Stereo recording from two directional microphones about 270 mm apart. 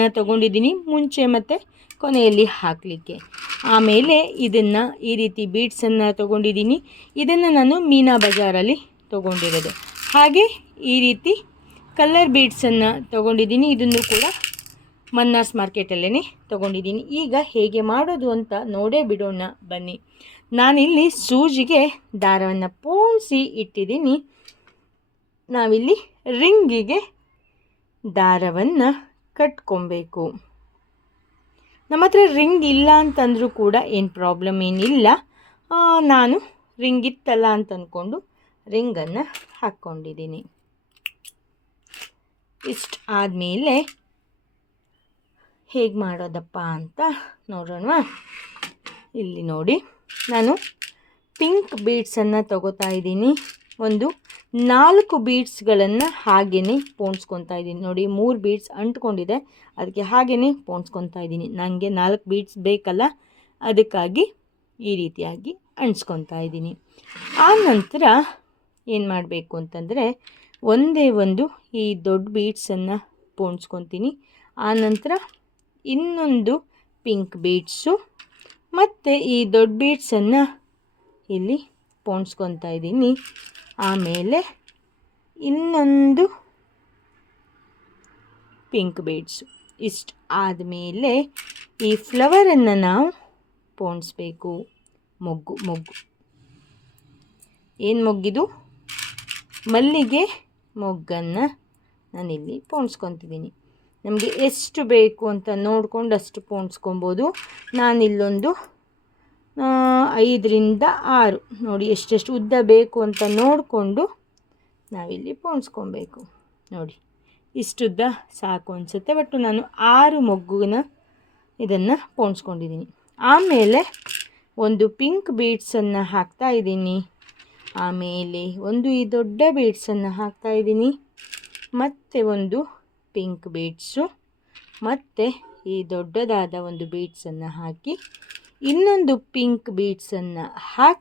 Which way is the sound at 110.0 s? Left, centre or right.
Centre.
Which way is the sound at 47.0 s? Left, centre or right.
Centre.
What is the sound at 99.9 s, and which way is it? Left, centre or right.
Speech, centre.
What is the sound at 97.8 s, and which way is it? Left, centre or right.
Speech, centre.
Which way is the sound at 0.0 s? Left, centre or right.
Left.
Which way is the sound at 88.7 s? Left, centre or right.
Left.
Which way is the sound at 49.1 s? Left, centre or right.
Left.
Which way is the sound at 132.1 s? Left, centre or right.
Centre.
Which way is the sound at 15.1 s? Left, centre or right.
Left.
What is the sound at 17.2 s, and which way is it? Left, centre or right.
A woman's voice, centre.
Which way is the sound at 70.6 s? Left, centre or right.
Centre.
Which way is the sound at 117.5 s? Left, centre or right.
Left.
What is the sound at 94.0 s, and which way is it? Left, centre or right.
A woman's voice, centre.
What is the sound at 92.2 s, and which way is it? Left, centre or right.
Speech, centre.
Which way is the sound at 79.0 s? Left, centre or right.
Centre.